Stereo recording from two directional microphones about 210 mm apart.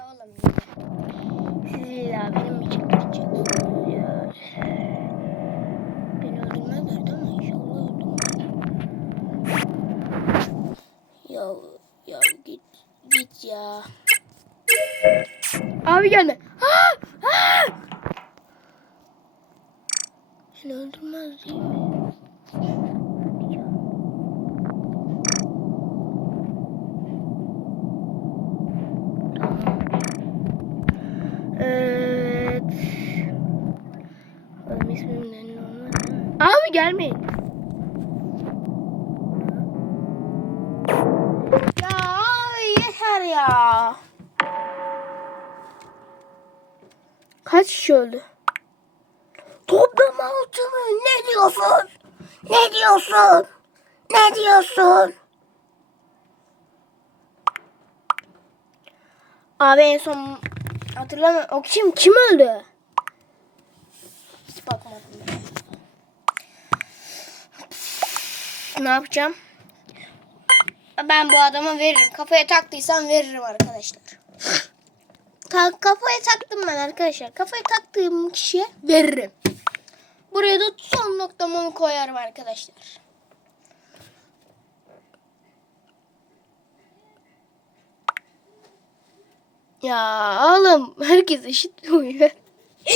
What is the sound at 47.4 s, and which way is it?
A child's voice, 15° left (ahead or behind).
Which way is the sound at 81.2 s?
Centre (ahead or behind).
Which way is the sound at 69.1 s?
10° left (ahead or behind).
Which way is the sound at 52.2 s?
5° right (ahead or behind).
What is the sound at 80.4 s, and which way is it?
A woman's voice, 15° right (ahead or behind).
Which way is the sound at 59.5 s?
Centre (ahead or behind).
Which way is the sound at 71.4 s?
5° right (ahead or behind).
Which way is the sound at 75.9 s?
5° left (ahead or behind).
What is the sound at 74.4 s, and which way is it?
Sneeze, centre (ahead or behind).